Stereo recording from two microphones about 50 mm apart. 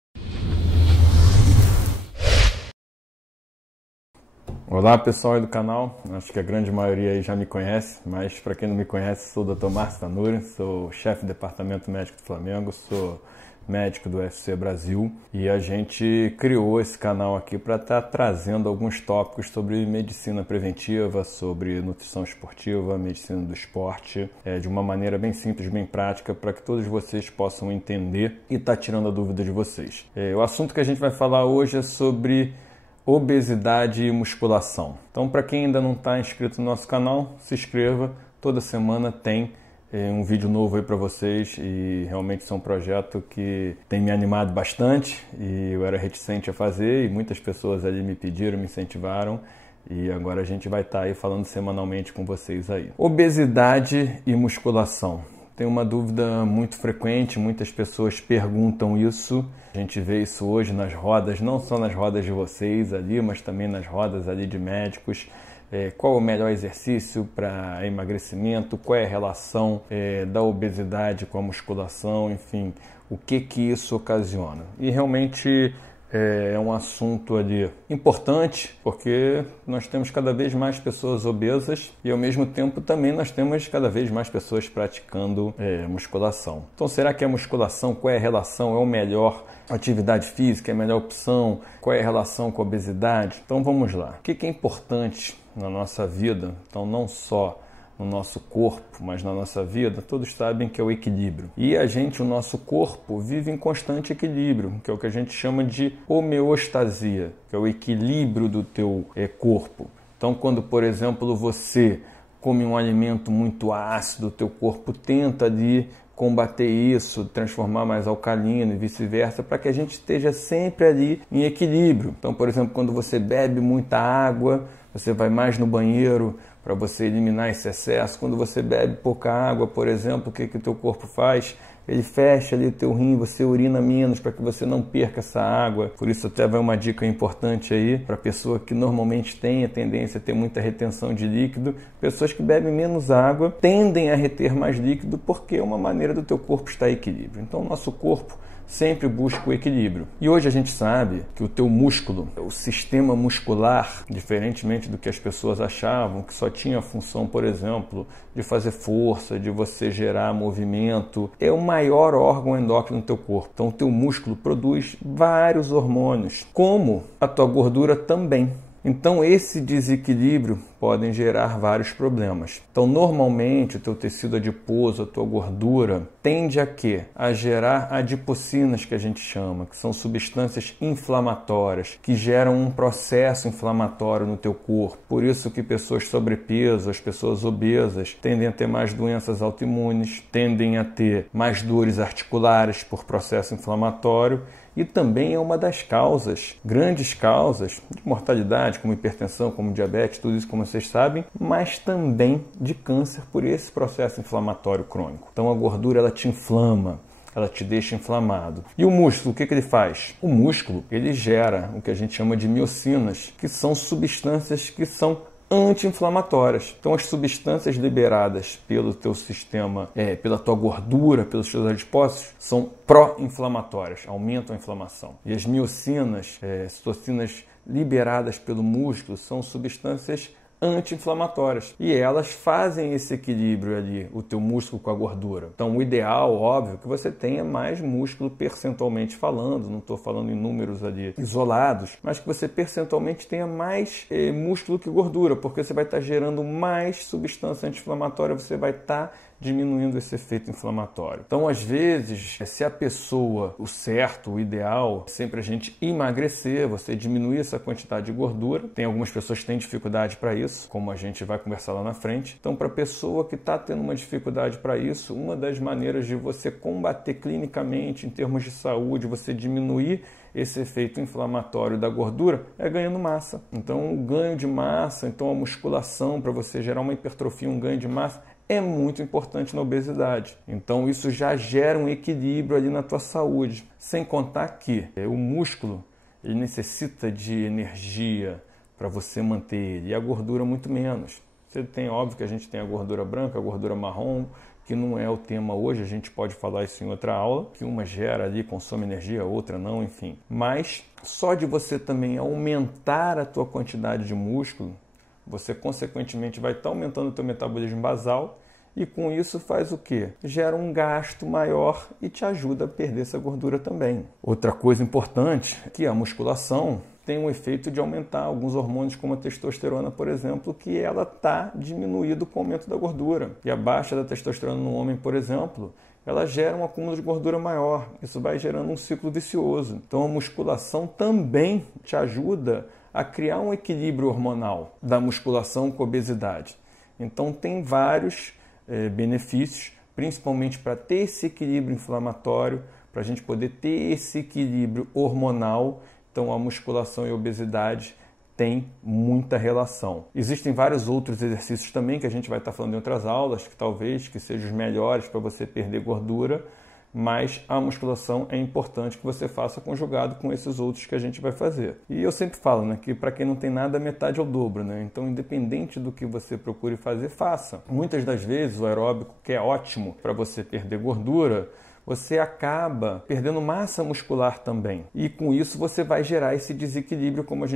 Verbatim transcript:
Olá pessoal aí do canal, acho que a grande maioria aí já me conhece, mas para quem não me conhece, sou o doutor Márcio Tanuri, sou chefe do Departamento Médico do Flamengo, sou médico do U F C Brasil e a gente criou esse canal aqui para estar trazendo alguns tópicos sobre medicina preventiva, sobre nutrição esportiva, medicina do esporte, é, de uma maneira bem simples, bem prática, para que todos vocês possam entender e estar tirando a dúvida de vocês. É, o assunto que a gente vai falar hoje é sobre obesidade e musculação. Então, para quem ainda não está inscrito no nosso canal, se inscreva. Toda semana tem é, um vídeo novo aí para vocês e realmente isso é um projeto que tem me animado bastante e eu era reticente a fazer e muitas pessoas ali me pediram, me incentivaram e agora a gente vai estar aí falando semanalmente com vocês aí. Obesidade e musculação. Tem uma dúvida muito frequente, muitas pessoas perguntam isso. A gente vê isso hoje nas rodas, não só nas rodas de vocês ali, mas também nas rodas ali de médicos. É, qual é o melhor exercício para emagrecimento? Qual é a relação é, da obesidade com a musculação? Enfim, o que que isso ocasiona? E realmente é um assunto ali importante, porque nós temos cada vez mais pessoas obesas e ao mesmo tempo também nós temos cada vez mais pessoas praticando é, musculação. Então será que a musculação, qual é a relação? É o melhor atividade física, é a melhor opção? Qual é a relação com a obesidade? Então vamos lá. O que é importante na nossa vida? Então não só no nosso corpo, mas na nossa vida, todos sabem que é o equilíbrio. E a gente, o nosso corpo, vive em constante equilíbrio, que é o que a gente chama de homeostasia, que é o equilíbrio do teu é, corpo. Então, quando, por exemplo, você come um alimento muito ácido, o teu corpo tenta ali combater isso, transformar mais alcalino e vice-versa, para que a gente esteja sempre ali em equilíbrio. Então, por exemplo, quando você bebe muita água, você vai mais no banheiro para você eliminar esse excesso. Quando você bebe pouca água, por exemplo, o que, que o teu corpo faz? Ele fecha ali o teu rim, você urina menos para que você não perca essa água. Por isso até vai uma dica importante aí para a pessoa que normalmente tem a tendência a ter muita retenção de líquido. Pessoas que bebem menos água tendem a reter mais líquido porque é uma maneira do teu corpo estar em equilíbrio. Então o nosso corpo sempre busca o equilíbrio. E hoje a gente sabe que o teu músculo, o sistema muscular, diferentemente do que as pessoas achavam, que só tinha a função, por exemplo, de fazer força, de você gerar movimento, é o maior órgão endócrino do teu corpo. Então o teu músculo produz vários hormônios, como a tua gordura também. Então esse desequilíbrio pode gerar vários problemas. Então normalmente o teu tecido adiposo, a tua gordura, tende a quê? A gerar adipocinas, que a gente chama, que são substâncias inflamatórias, que geram um processo inflamatório no teu corpo. Por isso que pessoas sobrepeso, as pessoas obesas, tendem a ter mais doenças autoimunes, tendem a ter mais dores articulares por processo inflamatório, e também é uma das causas, grandes causas de mortalidade, como hipertensão, como diabetes, tudo isso como vocês sabem, mas também de câncer por esse processo inflamatório crônico. Então a gordura ela te inflama, ela te deixa inflamado. E o músculo, o que, que ele faz? O músculo ele gera o que a gente chama de miocinas, que são substâncias que são anti-inflamatórias. Então as substâncias liberadas pelo teu sistema, é, pela tua gordura, pelos teus adipócitos, são pró-inflamatórias, aumentam a inflamação. E as miocinas, é, citocinas liberadas pelo músculo, são substâncias anti-inflamatórias. E elas fazem esse equilíbrio ali, o teu músculo com a gordura. Então o ideal, óbvio, é que você tenha mais músculo percentualmente falando, não estou falando em números ali isolados, mas que você percentualmente tenha mais eh, músculo que gordura, porque você vai estar gerando mais substância anti-inflamatória, você vai estar diminuindo esse efeito inflamatório. Então, às vezes, se a pessoa, o certo, o ideal, é sempre a gente emagrecer, você diminuir essa quantidade de gordura. Tem algumas pessoas que têm dificuldade para isso, como a gente vai conversar lá na frente. Então, para a pessoa que está tendo uma dificuldade para isso, uma das maneiras de você combater clinicamente, em termos de saúde, você diminuir esse efeito inflamatório da gordura é ganhando massa. Então, o ganho de massa, então a musculação para você gerar uma hipertrofia, um ganho de massa, é muito importante na obesidade. Então isso já gera um equilíbrio ali na tua saúde. Sem contar que o músculo ele necessita de energia para você manter ele, e a gordura muito menos. Você tem, óbvio que a gente tem a gordura branca, a gordura marrom, que não é o tema hoje, a gente pode falar isso em outra aula, que uma gera ali, consome energia, a outra não, enfim. Mas só de você também aumentar a tua quantidade de músculo, você consequentemente vai estar aumentando o teu metabolismo basal e com isso faz o quê? Gera um gasto maior e te ajuda a perder essa gordura também. Outra coisa importante é que a musculação tem um efeito de aumentar alguns hormônios como a testosterona, por exemplo, que ela está diminuído com o aumento da gordura. E a baixa da testosterona no homem, por exemplo, ela gera um acúmulo de gordura maior. Isso vai gerando um ciclo vicioso. Então a musculação também te ajuda a criar um equilíbrio hormonal da musculação com a obesidade. Então tem vários é, benefícios, principalmente para ter esse equilíbrio inflamatório, para a gente poder ter esse equilíbrio hormonal. Então a musculação e a obesidade tem muita relação. Existem vários outros exercícios também que a gente vai estar falando em outras aulas, que talvez que sejam os melhores para você perder gordura, mas a musculação é importante que você faça conjugado com esses outros que a gente vai fazer. E eu sempre falo, né, que para quem não tem nada, metade é o dobro, né? Então, independente do que você procure fazer, faça. Muitas das vezes o aeróbico, que é ótimo para você perder gordura, você acaba perdendo massa muscular também. E com isso você vai gerar esse desequilíbrio, como a gente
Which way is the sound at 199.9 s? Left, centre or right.
Left.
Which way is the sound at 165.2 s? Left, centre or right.
Left.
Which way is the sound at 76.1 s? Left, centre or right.
Left.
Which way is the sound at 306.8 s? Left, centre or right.
Left.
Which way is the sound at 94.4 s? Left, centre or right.
Left.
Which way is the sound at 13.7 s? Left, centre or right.
Left.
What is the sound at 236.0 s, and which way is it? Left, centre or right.
Speech, left.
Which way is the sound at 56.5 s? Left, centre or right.
Left.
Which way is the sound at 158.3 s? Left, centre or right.
Left.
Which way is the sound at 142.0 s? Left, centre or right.
Left.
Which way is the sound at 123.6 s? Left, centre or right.
Left.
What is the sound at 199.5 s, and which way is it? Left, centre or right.
Speech, left.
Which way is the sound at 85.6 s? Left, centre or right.
Left.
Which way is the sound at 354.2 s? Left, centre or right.
Left.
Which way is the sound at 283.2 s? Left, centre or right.
Left.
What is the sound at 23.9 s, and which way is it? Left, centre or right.
Speech, left.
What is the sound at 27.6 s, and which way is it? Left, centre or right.
Speech, left.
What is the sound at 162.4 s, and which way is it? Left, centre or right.
Speech, left.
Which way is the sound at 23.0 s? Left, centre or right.
Left.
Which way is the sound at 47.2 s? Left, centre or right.
Left.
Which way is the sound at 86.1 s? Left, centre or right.
Left.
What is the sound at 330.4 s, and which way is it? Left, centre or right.
Speech, left.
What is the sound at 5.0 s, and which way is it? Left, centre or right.
Speech, left.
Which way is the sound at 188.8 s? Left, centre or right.
Left.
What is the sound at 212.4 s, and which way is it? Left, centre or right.
Speech, left.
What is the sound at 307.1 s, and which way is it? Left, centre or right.
Speech, left.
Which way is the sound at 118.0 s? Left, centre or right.
Left.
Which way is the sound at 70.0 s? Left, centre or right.
Left.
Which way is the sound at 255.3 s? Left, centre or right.
Left.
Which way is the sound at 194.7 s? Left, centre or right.
Left.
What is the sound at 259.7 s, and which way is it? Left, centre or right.
Speech, left.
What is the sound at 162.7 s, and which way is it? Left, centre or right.
Speech, left.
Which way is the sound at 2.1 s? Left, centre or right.
Centre.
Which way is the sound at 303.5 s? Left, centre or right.
Left.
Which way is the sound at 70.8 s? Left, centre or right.
Left.